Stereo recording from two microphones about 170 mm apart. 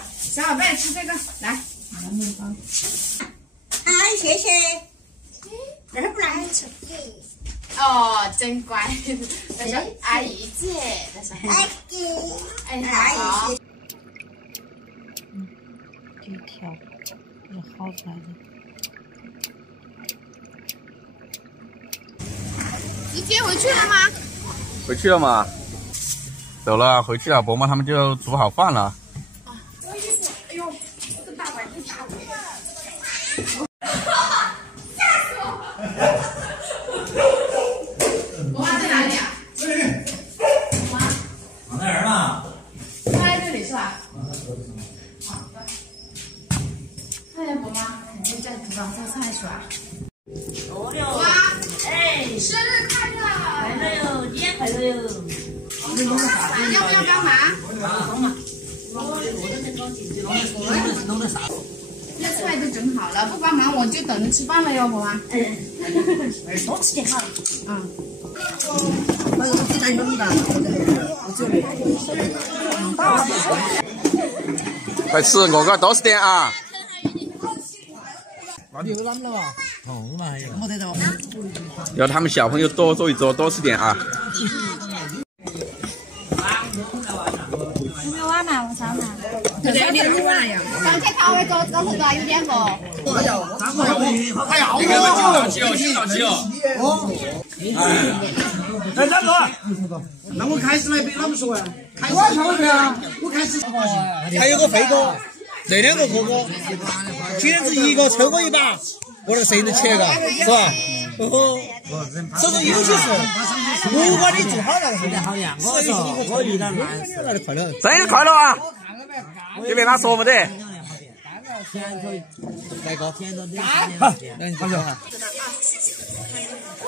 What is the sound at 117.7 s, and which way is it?
Speech, 10° left (ahead or behind).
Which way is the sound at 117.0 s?
50° left (ahead or behind).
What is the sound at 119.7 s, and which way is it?
Speech, 15° left (ahead or behind).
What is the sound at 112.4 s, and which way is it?
Speech, 40° left (ahead or behind).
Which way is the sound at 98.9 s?
20° left (ahead or behind).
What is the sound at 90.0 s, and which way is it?
A woman's voice, 50° left (ahead or behind).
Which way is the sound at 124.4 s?
45° left (ahead or behind).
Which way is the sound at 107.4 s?
90° left.